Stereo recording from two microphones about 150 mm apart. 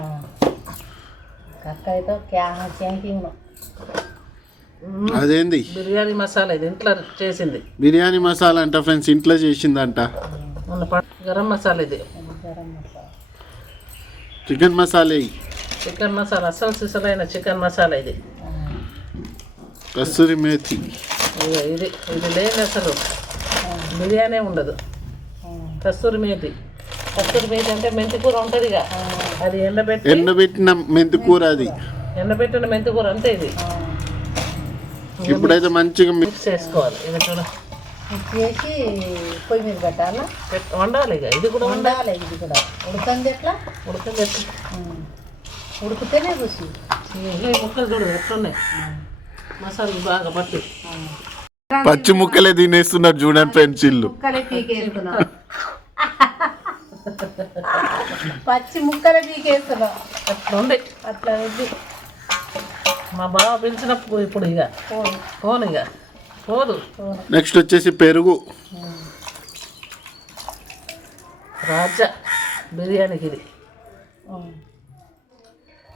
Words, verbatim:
కక్కతో అదేంది బిర్యానీ మసాలా, ఇది ఇంట్లో చేసింది బిర్యానీ మసాలా అంట ఫ్రెండ్స్, ఇంట్లో చేసిందంట. గరం మసాలా, ఇది చికెన్ మసాలా, చికెన్ మసాలా అసలు సిసలైన చికెన్ మసాలా. ఇది కస్తూరి మేతి, ఇది ఇది లేదు అసలు బిర్యానీ ఉండదు. కస్తూరి మేతి, కస్తూరి మేతి అంటే మెంతి కూర ఉంటుంది ఇక, అది ఎండబెట్టి ఎండబెట్టిన మెంతి కూర, అది ఎండబెట్టిన మెంతి కూర అంతే. ఇది ఇప్పుడైతే మంచిగా మిక్స్ చేసుకోవాలి. ఇది కూడా మిక్స్ చేసి పొయ్యి మీద పెట్టాలా, వండాలి ఇక. ఇది కూడా వండాలి, ఇది కూడా ఉడకంది ఎట్లా ఉడకంది ఎట్లా ఉడికితేనే రుచి. ఈ ముక్కలు చూడు ఎట్లున్నాయి, మసాలా బాగా పట్టి పచ్చి ముక్కలే తినేస్తున్నారు చూడండి ఫ్రెండ్స్. ఇల్లు పచ్చి ముక్కలే పీకేస్తున్నా, అట్లా ఉండే అట్లా ఉంది. మా బావ పిలిచినప్పుడు ఇప్పుడు ఇక పోను ఇక పోదు. నెక్స్ట్ వచ్చేసి పెరుగు, రాజా బిర్యానీకి ఇది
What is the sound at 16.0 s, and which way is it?
A woman's voice, 30° right (ahead or behind).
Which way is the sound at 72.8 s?
15° right (ahead or behind).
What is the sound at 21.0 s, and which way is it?
Speech, 45° right (ahead or behind).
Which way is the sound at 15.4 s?
50° right (ahead or behind).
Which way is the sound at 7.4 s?
Centre (ahead or behind).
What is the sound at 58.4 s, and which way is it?
A woman's voice, 15° left (ahead or behind).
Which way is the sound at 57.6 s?
15° left (ahead or behind).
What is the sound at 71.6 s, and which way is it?
Speech, 65° right (ahead or behind).